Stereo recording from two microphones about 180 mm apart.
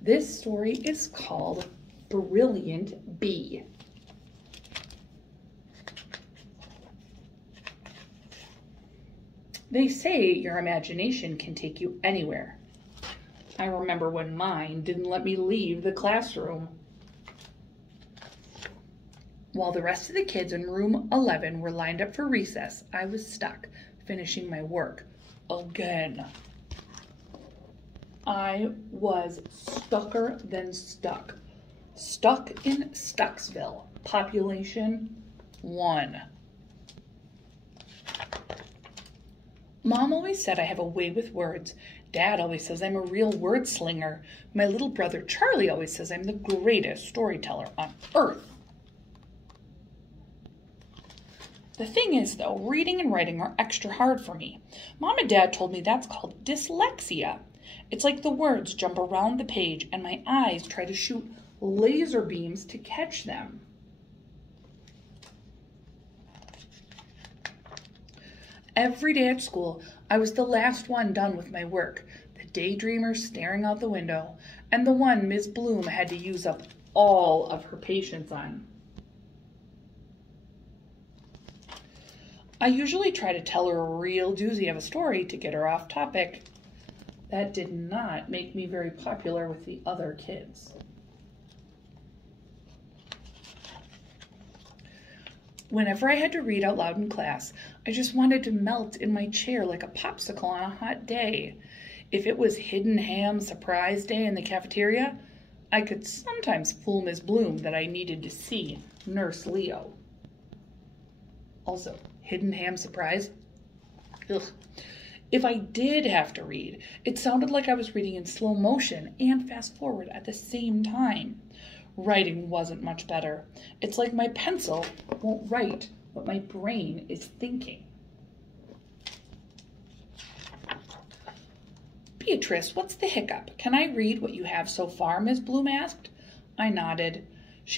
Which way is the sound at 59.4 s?
30° left (ahead or behind).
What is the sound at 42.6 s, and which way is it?
Speech, 10° right (ahead or behind).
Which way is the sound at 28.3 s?
5° right (ahead or behind).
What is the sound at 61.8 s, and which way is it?
Speech, 15° right (ahead or behind).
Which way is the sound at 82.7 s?
35° left (ahead or behind).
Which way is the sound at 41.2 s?
35° left (ahead or behind).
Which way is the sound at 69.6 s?
20° right (ahead or behind).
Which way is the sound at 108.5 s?
5° right (ahead or behind).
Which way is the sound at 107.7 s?
35° left (ahead or behind).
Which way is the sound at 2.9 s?
5° left (ahead or behind).